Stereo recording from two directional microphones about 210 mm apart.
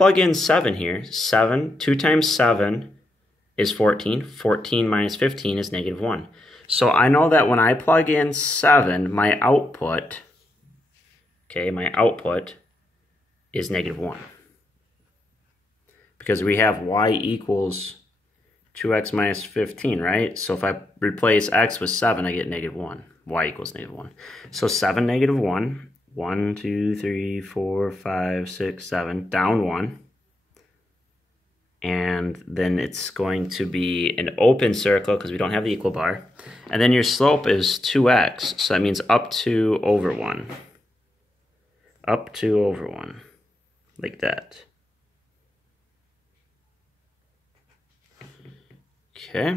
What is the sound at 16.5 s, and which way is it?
Speech, 15° left (ahead or behind).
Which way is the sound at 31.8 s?
Centre (ahead or behind).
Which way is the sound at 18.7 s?
5° left (ahead or behind).